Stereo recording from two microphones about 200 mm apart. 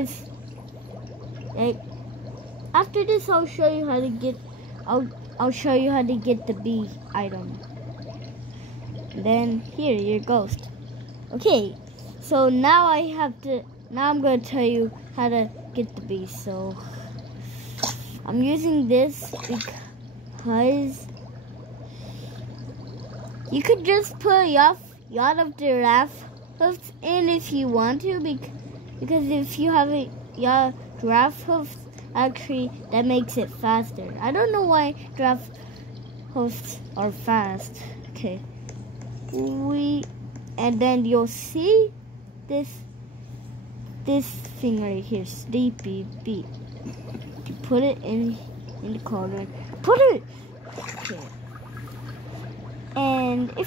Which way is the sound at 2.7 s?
35° right (ahead or behind).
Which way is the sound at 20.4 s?
35° right (ahead or behind).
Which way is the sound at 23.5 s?
40° right (ahead or behind).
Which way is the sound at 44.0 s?
40° right (ahead or behind).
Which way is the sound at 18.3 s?
35° right (ahead or behind).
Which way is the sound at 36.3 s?
35° right (ahead or behind).